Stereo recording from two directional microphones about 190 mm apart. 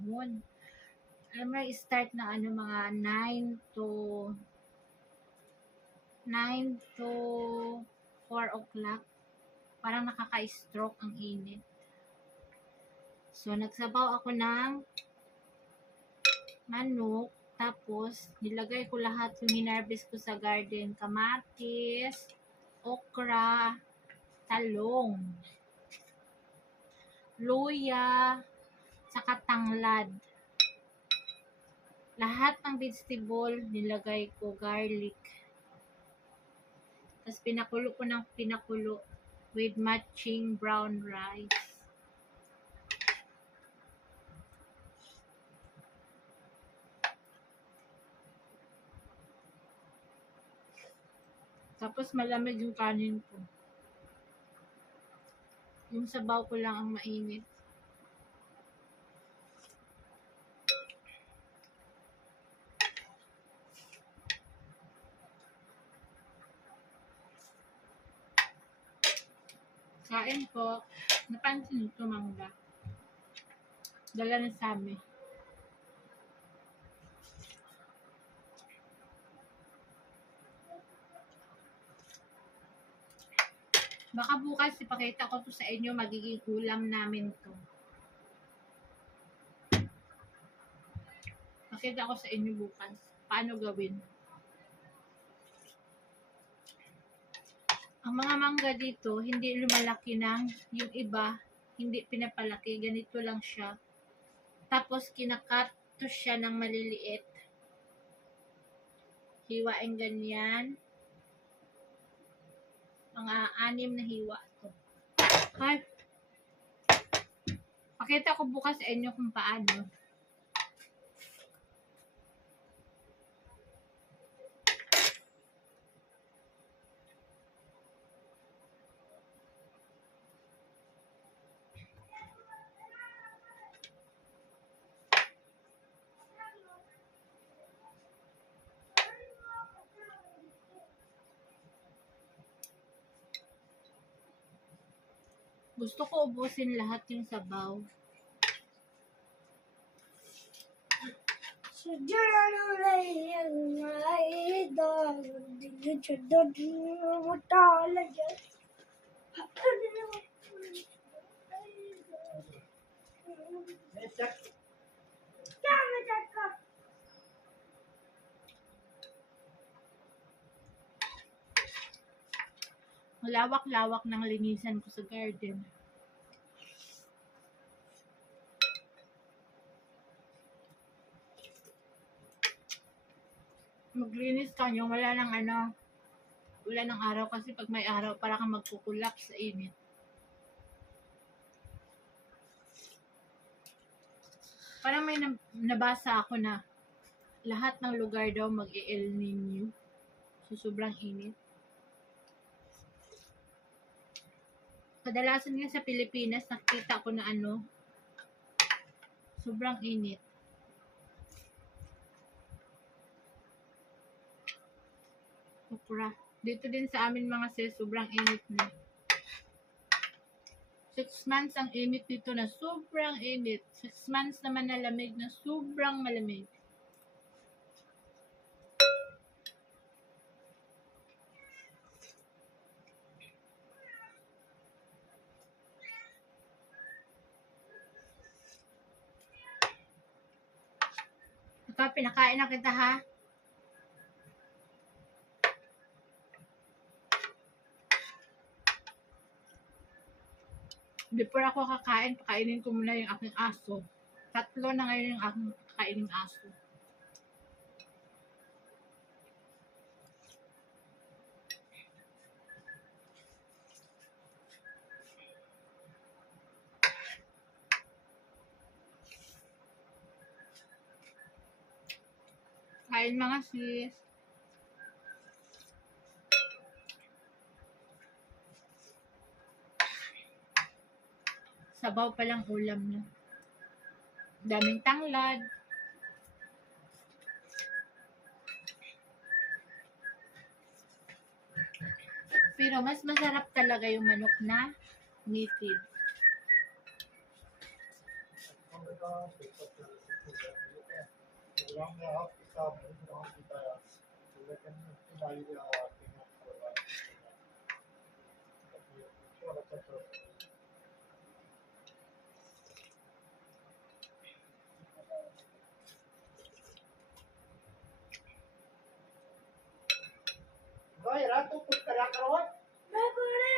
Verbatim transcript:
Moon. Alam mo, start na ano, mga nine to four o'clock. Parang nakaka-stroke ang init. So, nagsabaw ako ng manok. Tapos, nilagay ko lahat yung hinarvest ko sa garden. Kamatis, okra, talong, luya, saka tanglad. Lahat ng vegetable, nilagay ko, garlic. Tapos, pinakulo ko ng pinakulo with matching brown rice. Tapos malamig yung kanin ko. Yung sabaw ko lang ang mainit. Kain po. Napansin ito, mangga. Dala na sa amin. Baka bukas ipakita ko to sa inyo, magiging ulam namin to. Pakita ko sa inyo bukas paano gawin. Ang mga mangga dito, hindi lumalaki ng yung iba, hindi pinapalaki. Ganito lang siya. Tapos, kinakat to siya ng maliliit. Hiwain ganyan. Mga anim na hiwa to. Okay. Pakita ko bukas sa inyo kung paano. Gusto ko ubusin lahat yung sabaw. Lawak-lawak ng linisan ko sa garden. Maglinis ka nyo, wala nang ano, wala nang araw kasi pag may araw para kang magkukulap sa init. Parang may nabasa ako na lahat ng lugar daw mag-El Niño. So, sobrang init. Kadalasan nga sa Pilipinas, nakita ko na ano, sobrang init. Okra. Dito din sa amin mga sis, sobrang init na. Six months ang init dito na sobrang init. Six months naman na lamig na sobrang malamig. Ito, pinakain na kita ha. Before ako kakain, pakainin ko muna yung aking aso. Tatlo na ngayon yung aking kakainin aso. Kain mga sis. Sabaw palang ulam na. Daming tanglad. Pero mas masarap talaga yung manok na native. Rato, pagkara karon?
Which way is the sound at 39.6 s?
10° right (ahead or behind).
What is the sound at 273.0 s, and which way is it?
Female singing, 5° right (ahead or behind).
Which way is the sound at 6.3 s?
10° right (ahead or behind).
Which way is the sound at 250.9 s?
10° right (ahead or behind).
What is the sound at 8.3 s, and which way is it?
Speech, 10° right (ahead or behind).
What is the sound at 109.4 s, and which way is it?
A woman's voice, 15° right (ahead or behind).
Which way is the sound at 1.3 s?
10° right (ahead or behind).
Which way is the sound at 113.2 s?
15° right (ahead or behind).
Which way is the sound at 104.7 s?
15° right (ahead or behind).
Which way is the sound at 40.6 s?
5° right (ahead or behind).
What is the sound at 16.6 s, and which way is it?
Speech, 20° right (ahead or behind).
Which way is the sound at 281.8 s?
10° right (ahead or behind).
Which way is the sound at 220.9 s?
10° right (ahead or behind).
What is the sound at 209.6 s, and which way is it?
Speech, 10° right (ahead or behind).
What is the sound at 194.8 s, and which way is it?
A man's voice, 5° right (ahead or behind).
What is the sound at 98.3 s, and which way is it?
A woman's voice, 5° right (ahead or behind).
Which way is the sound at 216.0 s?
10° right (ahead or behind).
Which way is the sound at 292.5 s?
15° right (ahead or behind).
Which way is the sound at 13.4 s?
15° right (ahead or behind).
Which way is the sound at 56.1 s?
15° right (ahead or behind).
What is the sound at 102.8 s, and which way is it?
A woman's voice, 10° right (ahead or behind).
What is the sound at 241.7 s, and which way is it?
A woman's voice, 15° right (ahead or behind).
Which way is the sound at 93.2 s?
15° right (ahead or behind).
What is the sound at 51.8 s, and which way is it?
A woman's voice, 10° right (ahead or behind).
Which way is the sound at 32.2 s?
10° right (ahead or behind).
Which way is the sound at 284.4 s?
10° right (ahead or behind).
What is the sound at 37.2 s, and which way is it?
Speech, 5° right (ahead or behind).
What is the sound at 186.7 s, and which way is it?
A man's voice, 10° right (ahead or behind).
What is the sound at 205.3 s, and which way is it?
Speech, 45° left (ahead or behind).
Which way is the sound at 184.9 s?
10° right (ahead or behind).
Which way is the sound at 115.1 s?
10° left (ahead or behind).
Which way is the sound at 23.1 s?
15° right (ahead or behind).